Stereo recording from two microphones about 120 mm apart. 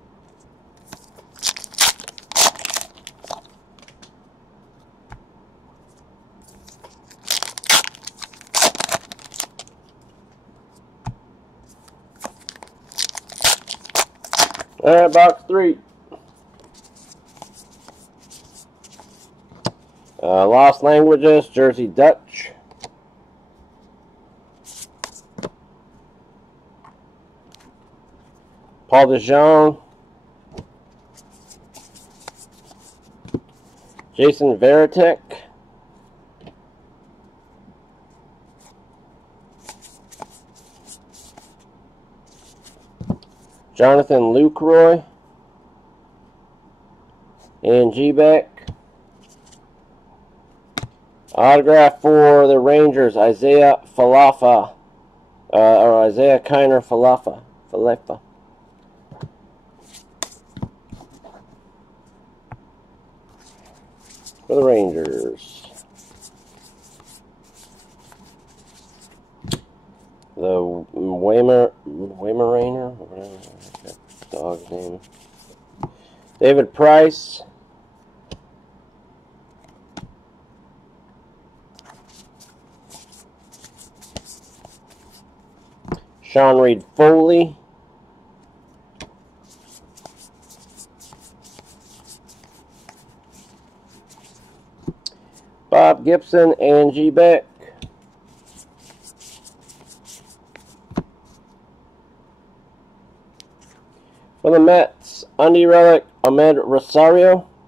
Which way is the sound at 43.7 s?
Centre (ahead or behind).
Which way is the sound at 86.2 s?
Centre (ahead or behind).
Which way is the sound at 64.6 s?
5° right (ahead or behind).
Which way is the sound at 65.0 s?
20° left (ahead or behind).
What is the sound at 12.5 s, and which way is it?
Crushing, centre (ahead or behind).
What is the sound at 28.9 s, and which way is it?
Speech, 5° right (ahead or behind).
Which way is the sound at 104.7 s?
Centre (ahead or behind).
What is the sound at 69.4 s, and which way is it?
Scissors, 35° left (ahead or behind).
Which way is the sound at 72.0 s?
10° right (ahead or behind).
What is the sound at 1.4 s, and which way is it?
Crunch, 5° right (ahead or behind).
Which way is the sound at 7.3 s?
Centre (ahead or behind).